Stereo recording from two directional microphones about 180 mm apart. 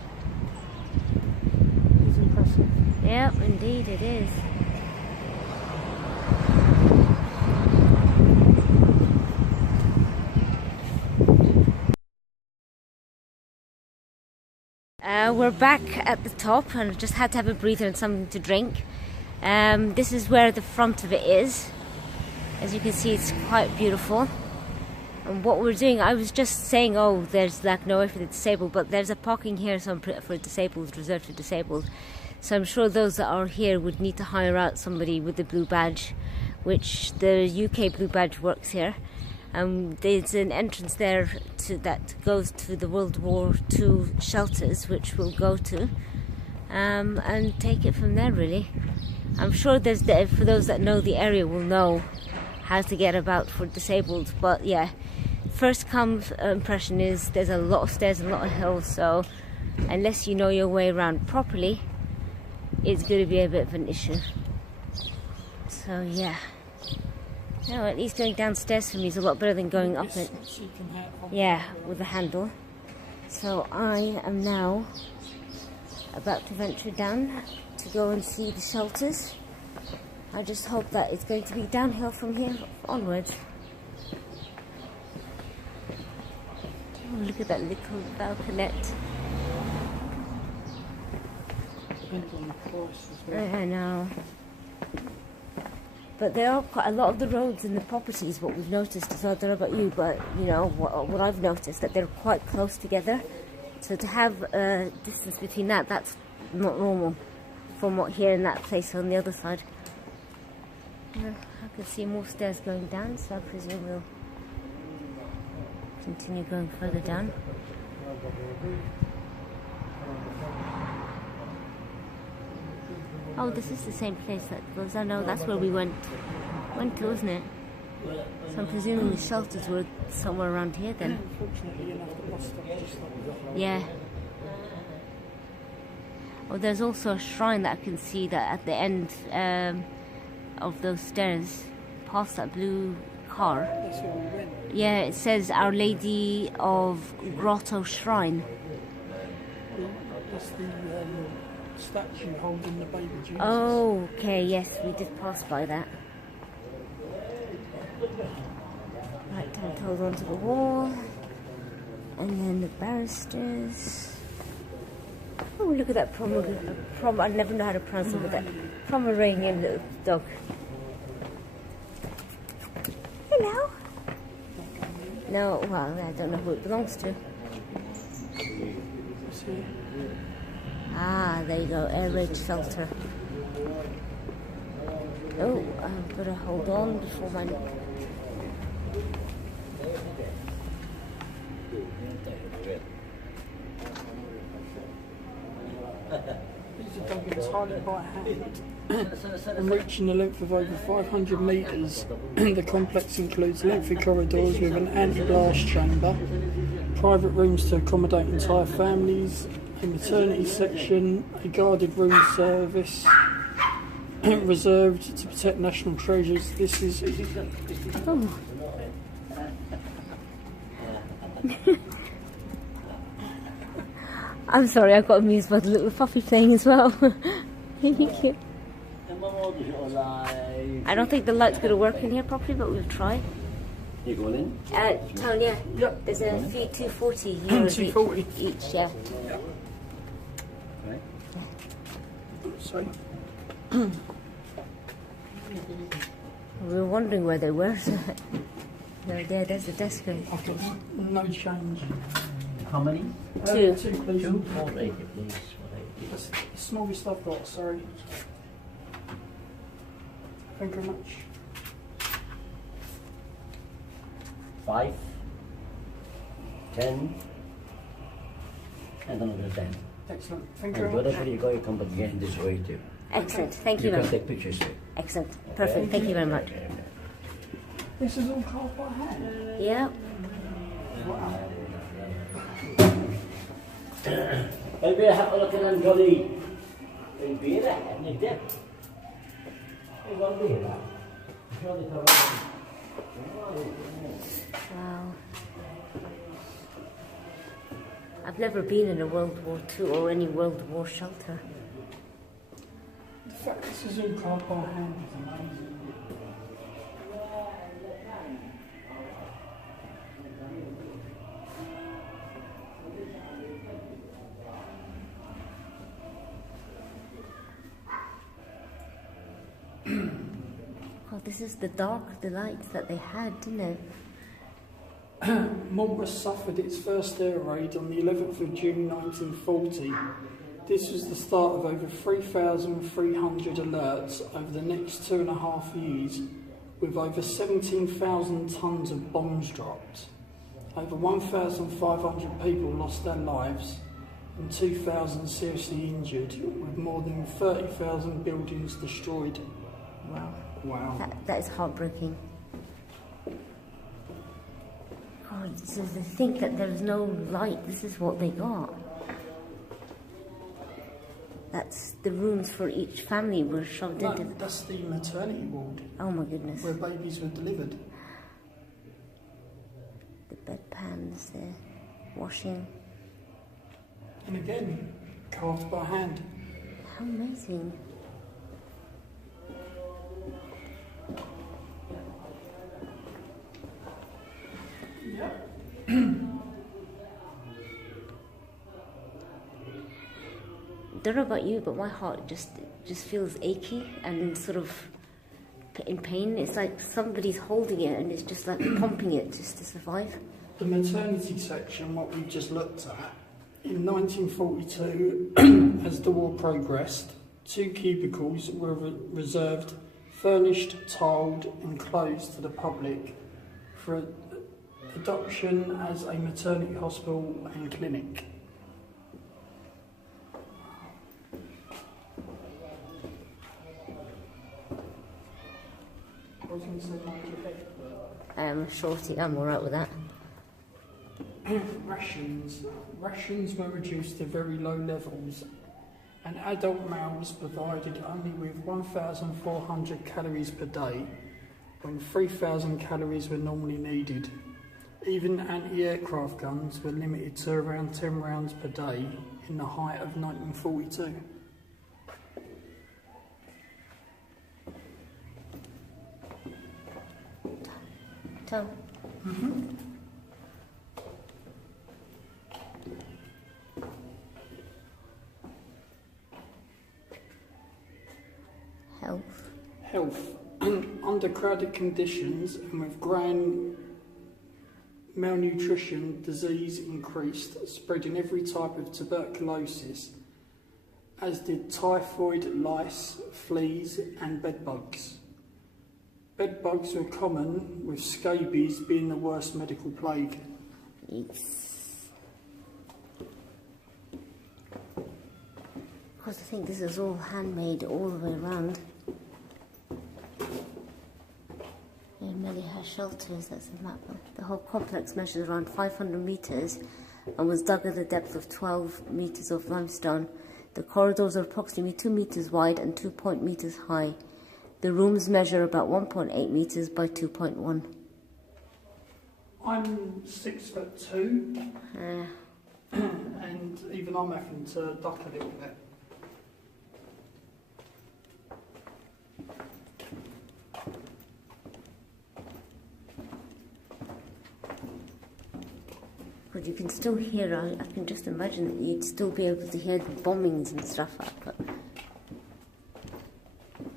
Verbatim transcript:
It's impressive. Yep, indeed it is. Uh, we're back at the top and just had to have a breather and something to drink. Um, this is where the front of it is. As you can see, it's quite beautiful. And what we're doing, I was just saying, oh, there's like no way for the disabled, but there's a parking here some for disabled, reserved for disabled. So I'm sure those that are here would need to hire out somebody with the blue badge, which the U K blue badge works here. Um, there's an entrance there to, that goes to the World War Two shelters, which we'll go to um, and take it from there, really. I'm sure there's the, for those that know the area will know how to get about for disabled, but yeah, first come impression is there's a lot of stairs and a lot of hills, so unless you know your way around properly, it's going to be a bit of an issue. So yeah. No, at least going downstairs for me is a lot better than going up it. Yeah, with the handle. So I am now about to venture down to go and see the shelters. I just hope that it's going to be downhill from here onwards. Oh, look at that little balconette. I know. But there are quite a lot of the roads and the properties, what we've noticed as well, I don't know about you, but you know, what, what I've noticed, that they're quite close together. So to have a distance between that, that's not normal from what here in that place on the other side. Uh, I can see more stairs going down, so I presume we'll continue going further down. Oh, this is the same place that goes down. No, that's where we went went to, wasn't it? So I'm presuming the shelters were somewhere around here then. Yeah. Oh, there's also a shrine that I can see that at the end um, of those stairs, past that blue car. Yeah, it says Our Lady of Grotto Shrine. That's the um, statue holding the baby Jesus. Oh, okay, yes, we did pass by that. Right, time to hold on to the wall. And then the barristers. Oh, look at that Pomeranian. Prom I never know how to pronounce it, but that Pomeranian little dog. Hello. No, well, I don't know who it belongs to. Ah, there you go, air raid shelter. Oh, I've got to hold on before my... These are dug entirely by hand and reaching a length of over five hundred metres. The complex includes lengthy corridors with an anti-blast chamber, private rooms to accommodate entire families, a maternity section, a guarded room service reserved to protect national treasures. This is... Oh. I'm sorry, I got amused by the little puppy playing as well. Thank you. I don't think the light's going to work in here properly, but we'll try. You going in? Uh, Tone, yeah. Yep. There's a fee two forty euros two forty each, each, yeah. Yep. Right. Yeah. Sorry. We were wondering where they were. So no, there, there's the desk. No change. How many? Two. Uh, two, please. Two, four, eight, please. That's the smallest I've got, sorry. Thank you very much. Five. Ten. And another ten. Excellent. Thank you very much. Whenever you go, you come back again this way too. Excellent. Thank you, you very much. You can take pictures too. Excellent. Perfect. Okay. Thank you very much. This is all carved by hand? Yeah. Wow. Maybe I have a look at Anjali. Maybe I have a look at Wow. I've never been in a World War Two or any World War shelter. The fact this is all cardboard hand is amazing. Oh, this is the dark delights that they had, didn't it? Montbrest suffered its first air raid on the eleventh of June nineteen forty. This was the start of over three thousand three hundred alerts over the next two and a half years, with over seventeen thousand tonnes of bombs dropped. Over one thousand five hundred people lost their lives and two thousand seriously injured, with more than thirty thousand buildings destroyed. Wow. Wow. That, that is heartbreaking. Oh, so to think that there was no light, this is what they got. That's the rooms for each family were shoved no, into. That's the maternity ward. Oh my goodness. Where babies were delivered. The bedpans there, washing. And again, carved by hand. How amazing. Yeah. Don't know about you, but my heart just just feels achy and sort of in pain. It's like somebody's holding it and it's just like pumping it just to survive. The maternity section, what we just looked at, in nineteen forty-two, as the war progressed, two cubicles were re reserved, furnished, tiled and closed to the public for adoption as a maternity hospital and clinic. Um, shorty, I'm alright with that. Rations. Rations were reduced to very low levels, and adult males provided only with one thousand four hundred calories per day, when three thousand calories were normally needed. Even anti-aircraft guns were limited to around ten rounds per day in the height of nineteen forty-two. Tom. Mm-hmm. Health. Health. Under crowded conditions and with growing malnutrition, disease increased, spreading every type of tuberculosis, as did typhoid, lice, fleas and bedbugs. Bedbugs were common, with scabies being the worst medical plague. Yes. Because I think this is all handmade all the way around. Yeah, Melliha Shelters, that's the map. The whole complex measures around five hundred metres and was dug at a depth of twelve metres of limestone. The corridors are approximately two metres wide and two point metres high. The rooms measure about one point eight metres by two point one. I'm six foot two, uh. and even I'm having to duck a little bit. But you can still hear, I, I can just imagine that you'd still be able to hear the bombings and stuff like that.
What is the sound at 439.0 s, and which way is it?
A man's voice, 5° right (ahead or behind).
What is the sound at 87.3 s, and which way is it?
A woman's voice, 5° left (ahead or behind).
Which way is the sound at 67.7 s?
Centre (ahead or behind).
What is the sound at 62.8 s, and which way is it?
Speech, 5° right (ahead or behind).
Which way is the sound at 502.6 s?
25° left (ahead or behind).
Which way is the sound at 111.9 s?
5° left (ahead or behind).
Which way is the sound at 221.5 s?
10° left (ahead or behind).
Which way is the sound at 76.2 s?
10° left (ahead or behind).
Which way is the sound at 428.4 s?
20° left (ahead or behind).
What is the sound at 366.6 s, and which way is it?
Speech, 25° right (ahead or behind).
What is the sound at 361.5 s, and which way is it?
A woman's voice, 15° left (ahead or behind).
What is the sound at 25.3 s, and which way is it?
A woman's voice, 5° right (ahead or behind).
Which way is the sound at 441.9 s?
25° left (ahead or behind).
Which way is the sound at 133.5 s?
Centre (ahead or behind).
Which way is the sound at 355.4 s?
15° left (ahead or behind).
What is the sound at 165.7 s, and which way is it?
A woman's voice, 10° left (ahead or behind).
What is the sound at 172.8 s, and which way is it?
Dog, 15° left (ahead or behind).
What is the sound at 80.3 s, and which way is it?
A woman's voice, 20° left (ahead or behind).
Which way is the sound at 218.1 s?
30° left (ahead or behind).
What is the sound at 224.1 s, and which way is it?
A woman's voice, 15° left (ahead or behind).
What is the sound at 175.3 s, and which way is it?
A woman's voice, 20° left (ahead or behind).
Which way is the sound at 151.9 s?
45° right (ahead or behind).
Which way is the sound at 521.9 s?
10° left (ahead or behind).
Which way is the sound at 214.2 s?
45° right (ahead or behind).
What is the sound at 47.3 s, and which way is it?
Speech, centre (ahead or behind).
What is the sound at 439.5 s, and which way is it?
Speech, 5° left (ahead or behind).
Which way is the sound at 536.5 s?
15° left (ahead or behind).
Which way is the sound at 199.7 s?
45° right (ahead or behind).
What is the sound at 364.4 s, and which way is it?
Speech, 20° right (ahead or behind).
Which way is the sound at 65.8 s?
Centre (ahead or behind).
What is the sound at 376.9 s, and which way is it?
A woman's voice, 15° left (ahead or behind).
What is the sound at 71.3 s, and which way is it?
A woman's voice, 5° left (ahead or behind).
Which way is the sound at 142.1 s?
5° left (ahead or behind).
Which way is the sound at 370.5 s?
15° left (ahead or behind).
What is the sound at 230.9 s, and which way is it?
Speech, 5° left (ahead or behind).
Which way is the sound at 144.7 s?
5° left (ahead or behind).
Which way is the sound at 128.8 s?
15° right (ahead or behind).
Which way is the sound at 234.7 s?
10° left (ahead or behind).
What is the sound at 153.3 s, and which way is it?
A woman's voice, 10° left (ahead or behind).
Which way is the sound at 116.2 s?
10° left (ahead or behind).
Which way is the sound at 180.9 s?
20° left (ahead or behind).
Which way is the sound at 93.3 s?
10° left (ahead or behind).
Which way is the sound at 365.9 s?
10° left (ahead or behind).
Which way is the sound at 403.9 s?
30° left (ahead or behind).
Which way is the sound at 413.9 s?
5° left (ahead or behind).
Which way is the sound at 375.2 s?
35° right (ahead or behind).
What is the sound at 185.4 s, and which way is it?
A woman's voice, 20° left (ahead or behind).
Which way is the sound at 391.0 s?
Centre (ahead or behind).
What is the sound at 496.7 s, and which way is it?
A woman's voice, 15° left (ahead or behind).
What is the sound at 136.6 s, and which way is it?
Speech, 5° left (ahead or behind).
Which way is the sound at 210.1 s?
45° right (ahead or behind).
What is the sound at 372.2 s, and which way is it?
A woman's voice, 15° left (ahead or behind).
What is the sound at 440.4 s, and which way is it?
A man's voice, 20° left (ahead or behind).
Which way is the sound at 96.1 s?
15° left (ahead or behind).